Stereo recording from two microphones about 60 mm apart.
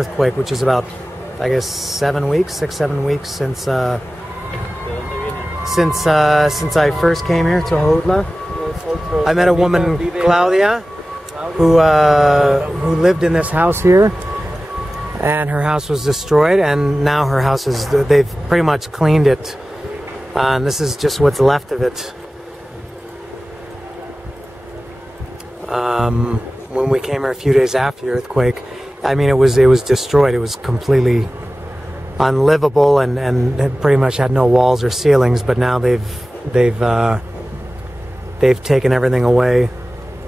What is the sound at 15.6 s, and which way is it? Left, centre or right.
Speech, centre.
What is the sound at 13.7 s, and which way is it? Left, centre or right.
Speech, right.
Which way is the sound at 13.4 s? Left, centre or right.
Right.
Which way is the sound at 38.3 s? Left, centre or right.
Centre.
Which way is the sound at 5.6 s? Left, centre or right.
Centre.